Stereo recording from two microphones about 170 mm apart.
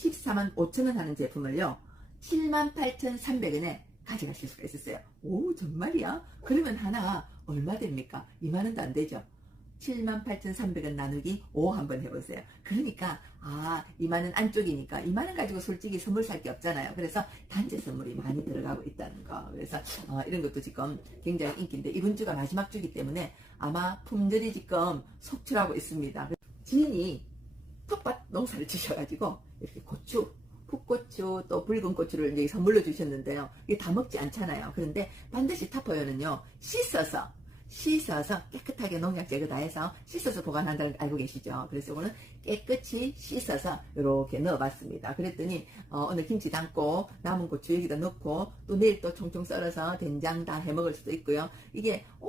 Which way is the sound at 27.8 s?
20° right (ahead or behind).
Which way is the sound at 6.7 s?
20° right (ahead or behind).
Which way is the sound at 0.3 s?
20° right (ahead or behind).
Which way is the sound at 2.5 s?
20° right (ahead or behind).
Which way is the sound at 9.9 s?
20° right (ahead or behind).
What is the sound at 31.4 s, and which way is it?
Speech, 20° right (ahead or behind).